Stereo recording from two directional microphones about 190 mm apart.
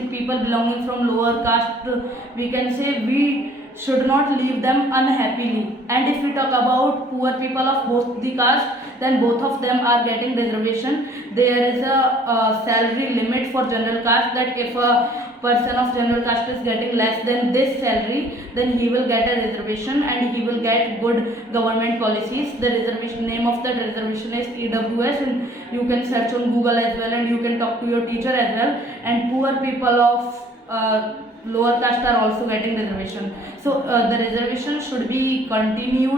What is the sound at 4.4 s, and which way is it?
A woman's voice, 15° right (ahead or behind).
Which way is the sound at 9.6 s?
15° right (ahead or behind).